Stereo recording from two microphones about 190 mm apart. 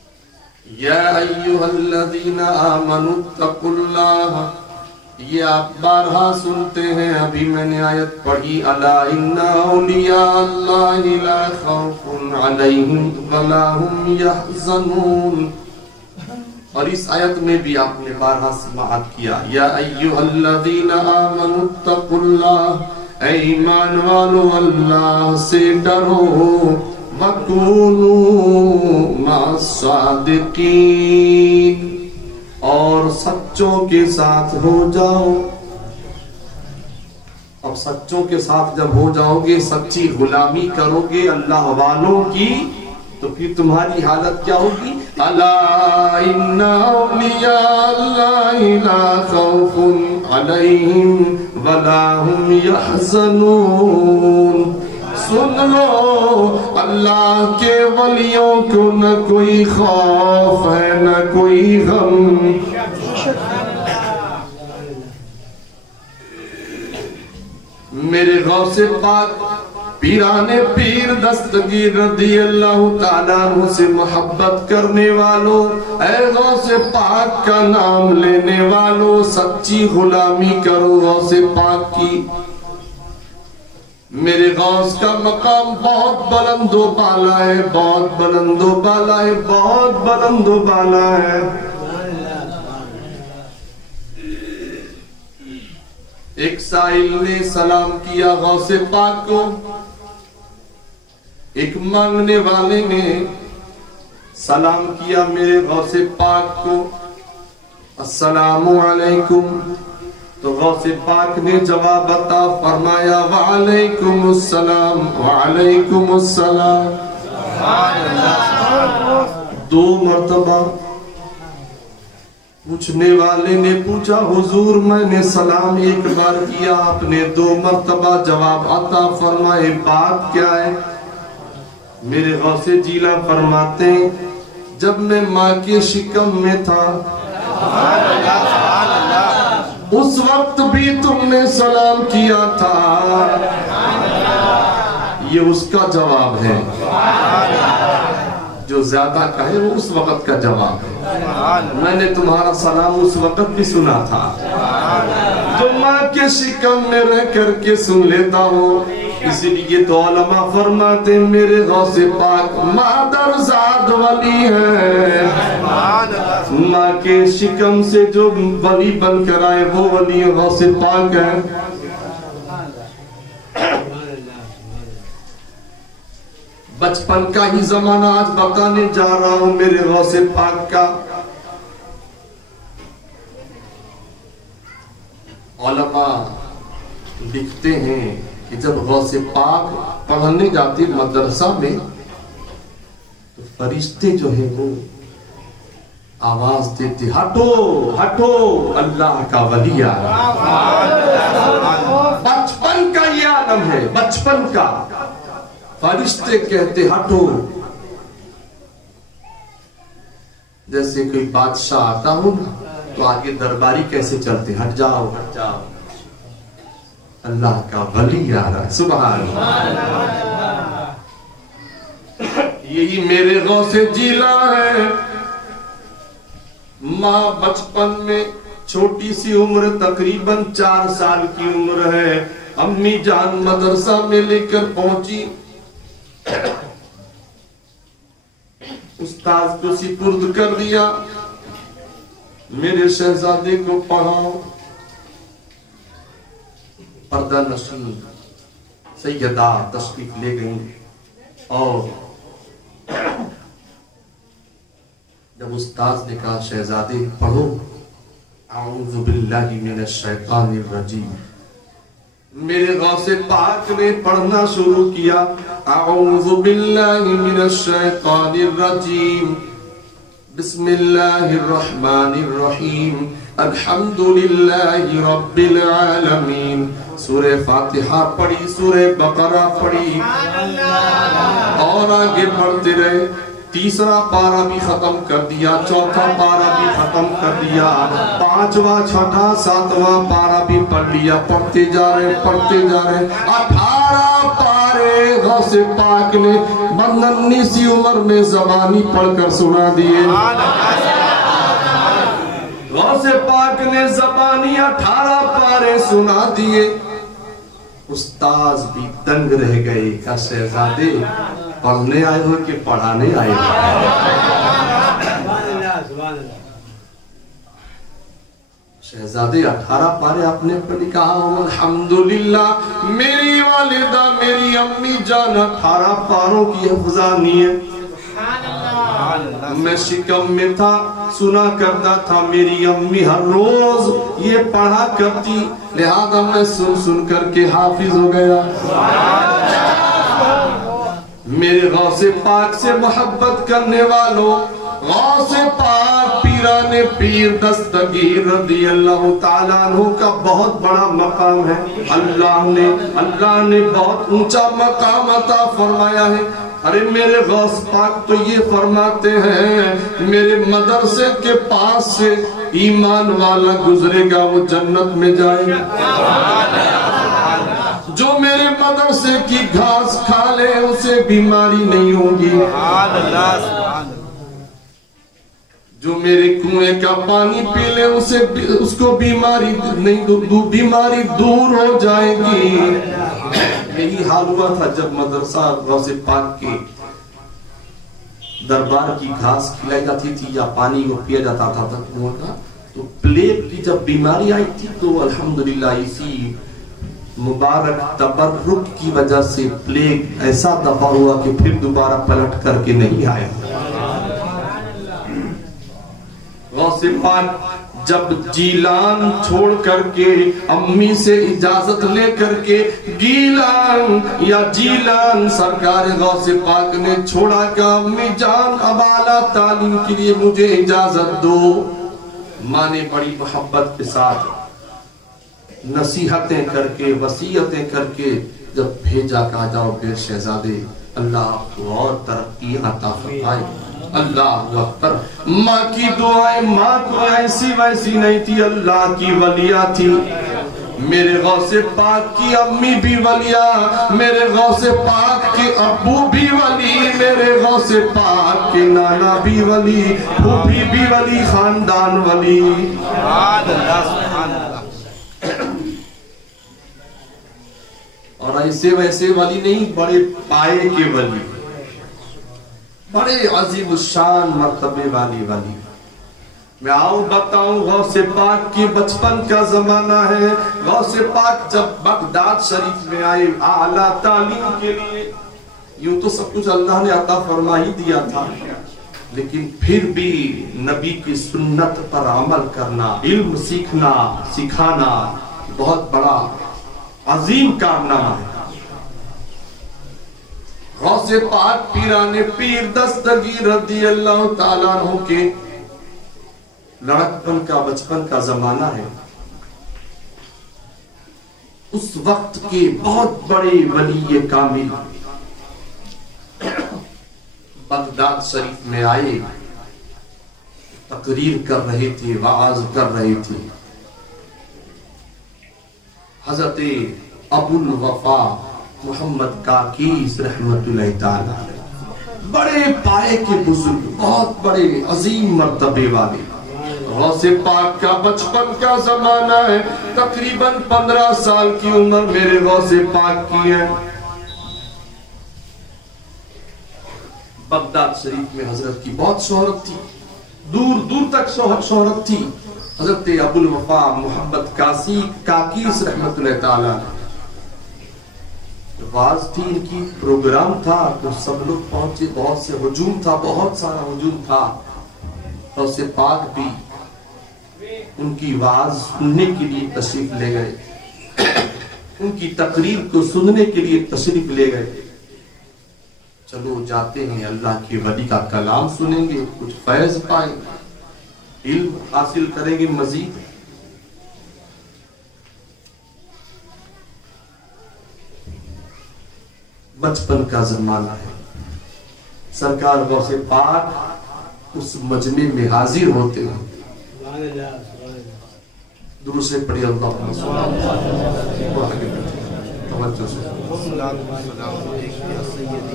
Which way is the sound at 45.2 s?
65° left (ahead or behind).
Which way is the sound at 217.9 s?
65° left (ahead or behind).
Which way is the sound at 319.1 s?
65° left (ahead or behind).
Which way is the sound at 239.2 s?
65° left (ahead or behind).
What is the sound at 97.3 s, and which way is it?
Speech, 65° left (ahead or behind).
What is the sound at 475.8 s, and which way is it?
Speech, 65° left (ahead or behind).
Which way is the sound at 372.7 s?
15° left (ahead or behind).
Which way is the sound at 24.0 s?
65° left (ahead or behind).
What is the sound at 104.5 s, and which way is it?
Speech, 65° left (ahead or behind).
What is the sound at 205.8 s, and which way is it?
Speech, 65° left (ahead or behind).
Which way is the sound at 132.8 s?
65° left (ahead or behind).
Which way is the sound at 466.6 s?
65° left (ahead or behind).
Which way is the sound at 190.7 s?
65° left (ahead or behind).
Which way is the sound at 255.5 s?
65° left (ahead or behind).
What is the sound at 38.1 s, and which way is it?
Speech, 65° left (ahead or behind).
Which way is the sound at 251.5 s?
65° left (ahead or behind).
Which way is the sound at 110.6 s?
65° left (ahead or behind).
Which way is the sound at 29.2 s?
65° left (ahead or behind).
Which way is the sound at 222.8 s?
65° left (ahead or behind).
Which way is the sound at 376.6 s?
65° left (ahead or behind).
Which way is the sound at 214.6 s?
65° left (ahead or behind).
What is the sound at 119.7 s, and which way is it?
Speech, 65° left (ahead or behind).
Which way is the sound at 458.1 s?
65° left (ahead or behind).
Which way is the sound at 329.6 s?
65° left (ahead or behind).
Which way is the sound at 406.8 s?
65° left (ahead or behind).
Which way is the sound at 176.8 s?
65° left (ahead or behind).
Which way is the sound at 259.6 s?
65° left (ahead or behind).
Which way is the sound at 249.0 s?
65° left (ahead or behind).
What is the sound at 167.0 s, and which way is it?
Speech, 65° left (ahead or behind).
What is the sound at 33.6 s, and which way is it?
Speech, 65° left (ahead or behind).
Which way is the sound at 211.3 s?
65° left (ahead or behind).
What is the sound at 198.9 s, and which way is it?
Speech, 65° left (ahead or behind).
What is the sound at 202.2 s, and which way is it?
Music, 65° left (ahead or behind).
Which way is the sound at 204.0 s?
65° left (ahead or behind).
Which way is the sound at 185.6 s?
65° left (ahead or behind).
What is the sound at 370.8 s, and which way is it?
A man's voice, 65° left (ahead or behind).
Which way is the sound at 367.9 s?
65° left (ahead or behind).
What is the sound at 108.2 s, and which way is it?
Speech, 60° left (ahead or behind).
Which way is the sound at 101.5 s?
65° left (ahead or behind).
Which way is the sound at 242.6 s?
65° left (ahead or behind).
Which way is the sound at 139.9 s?
65° left (ahead or behind).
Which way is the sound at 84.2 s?
65° left (ahead or behind).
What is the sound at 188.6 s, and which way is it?
Speech, 65° left (ahead or behind).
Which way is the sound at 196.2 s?
65° left (ahead or behind).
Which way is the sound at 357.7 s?
65° left (ahead or behind).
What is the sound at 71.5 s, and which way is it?
Speech, 65° left (ahead or behind).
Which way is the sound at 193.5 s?
65° left (ahead or behind).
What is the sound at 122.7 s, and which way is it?
Speech, 65° left (ahead or behind).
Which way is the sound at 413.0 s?
65° left (ahead or behind).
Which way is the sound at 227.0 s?
65° left (ahead or behind).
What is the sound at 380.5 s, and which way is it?
A man's voice, 65° left (ahead or behind).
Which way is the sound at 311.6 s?
65° left (ahead or behind).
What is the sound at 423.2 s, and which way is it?
Speech, 65° left (ahead or behind).